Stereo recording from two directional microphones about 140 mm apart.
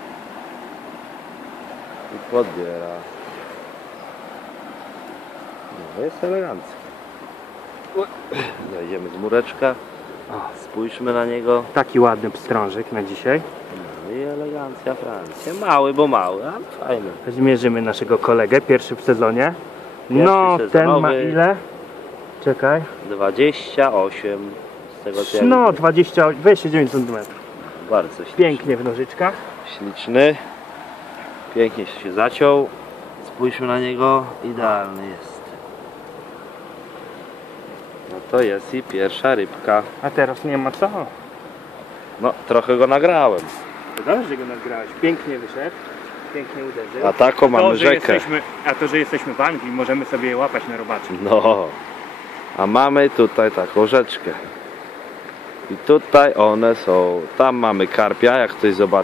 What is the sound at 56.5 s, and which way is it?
Speech, 5° right (ahead or behind).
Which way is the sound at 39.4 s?
5° left (ahead or behind).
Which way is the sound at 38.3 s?
5° left (ahead or behind).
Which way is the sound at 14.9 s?
Centre (ahead or behind).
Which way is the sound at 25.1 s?
20° left (ahead or behind).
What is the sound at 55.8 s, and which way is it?
Speech, 10° left (ahead or behind).